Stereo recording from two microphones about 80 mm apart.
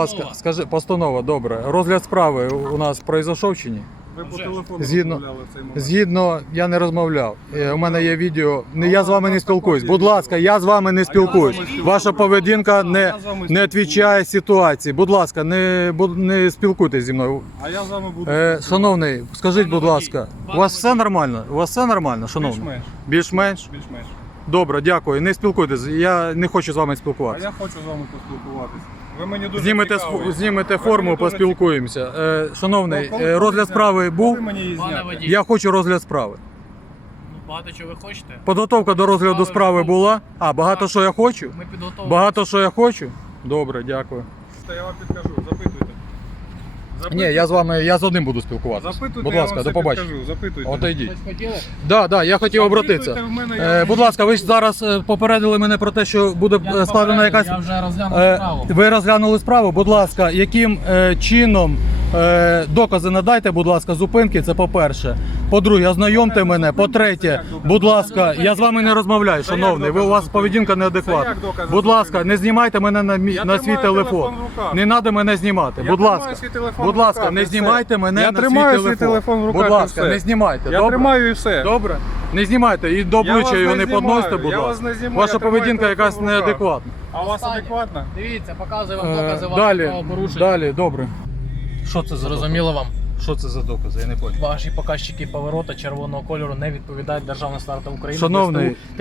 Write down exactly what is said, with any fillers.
Постанова. Скажи, постанова, добре. Розгляд справи у нас пройшов чи ні? Ви по телефону згідно, розмовляли в цей момент. Згідно, я не розмовляв. У мене є відео. Не, я з вами не спілкуюсь. Будь ласка, я з вами не спілкуюсь. Ваша поведінка не, не відповідає ситуації. Будь ласка, не, не спілкуйтесь зі мною. А я з вами буду. Е, шановний, скажіть, будь ласка, у вас все нормально? У вас все нормально, шановний? Більш-менш. Більш-менш? Більш-менш. Добре, дякую. Не спілкуйтесь. Я не хочу з вами спілкуватися. А я хочу з вами поспілкуватися. Ви мені дуже знімете, знімете форму, поспілкуємося. Е, шановний, коли, розгляд справи був? Я хочу розгляд справи. Ну, багато чого ви хочете? Підготовка до розгляду справи була? А, багато що я хочу? Ми багато що я хочу? Добре, дякую. Я вам підкажу, запитуйте. Запитуйте. Ні, я з вами, я з одним буду спілкуватися. Запитуйте, будь ласка, до побачення. Запитуйте. Отойдіть. Да, да, я хотів обратитися. Е, будь ласка, ви ж зараз попередили мене про те, що буде я складена якась... Я вже розглянув е, справу. Ви розглянули справу? Будь ласка, яким е, чином е, докази надайте, будь ласка, зупинки, це по-перше. По-друге, ознайомте мене. По-третє, будь ласка, я з вами не розмовляю, шановний, ви, у вас поведінка неадекватна. Будь ласка, не знімайте мене на, на свій телефон. Не треба мене знімати, будь ласка. Будь ласка, не знімайте мене я на свій телефон. телефон в руках. Будь ласка, не знімайте. Я добре? Тримаю і все. Добре? Не знімайте. І до обличчя його не підносите, будь ласка. Ваша поведінка якась неадекватна. А у вас адекватна? Дивіться, показую вам докази вашого правопорушення. Далі, добре. Що це зрозуміло вам? Що це за докази? Я не понял. Ваші показчики поворота червоного кольору не відповідають Державна старта України. Шановний,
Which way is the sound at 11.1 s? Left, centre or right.
Left.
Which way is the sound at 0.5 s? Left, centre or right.
Left.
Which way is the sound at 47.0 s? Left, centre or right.
Left.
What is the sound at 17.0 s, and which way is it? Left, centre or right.
Speech, left.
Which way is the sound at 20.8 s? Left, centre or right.
Centre.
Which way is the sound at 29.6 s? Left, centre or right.
Centre.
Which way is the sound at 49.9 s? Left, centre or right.
Left.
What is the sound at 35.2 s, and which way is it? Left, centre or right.
Speech, centre.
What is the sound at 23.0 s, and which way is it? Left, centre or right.
Speech, centre.